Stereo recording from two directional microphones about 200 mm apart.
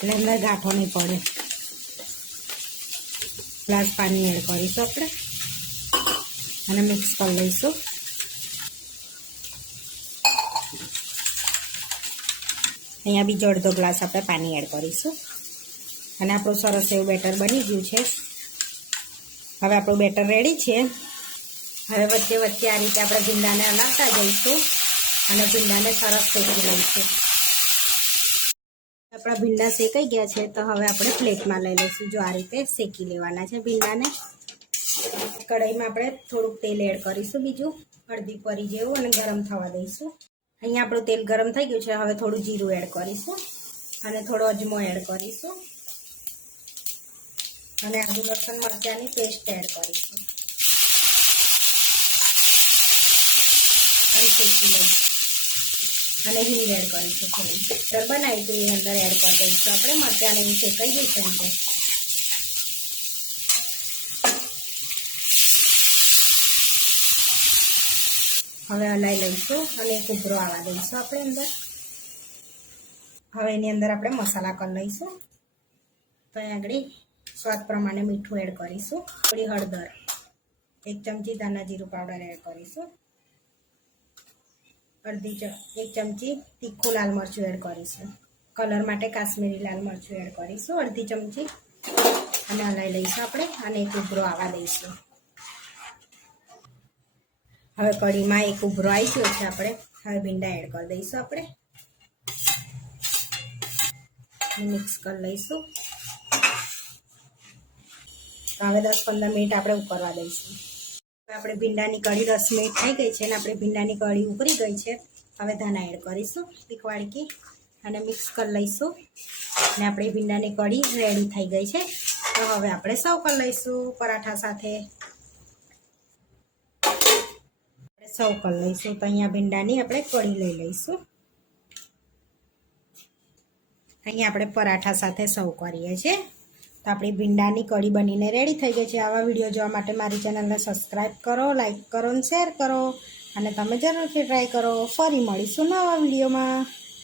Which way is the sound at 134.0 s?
40° right (ahead or behind).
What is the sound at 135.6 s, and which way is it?
A woman's voice, 40° right (ahead or behind).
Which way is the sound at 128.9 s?
60° right (ahead or behind).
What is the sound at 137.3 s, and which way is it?
A woman's voice, 25° right (ahead or behind).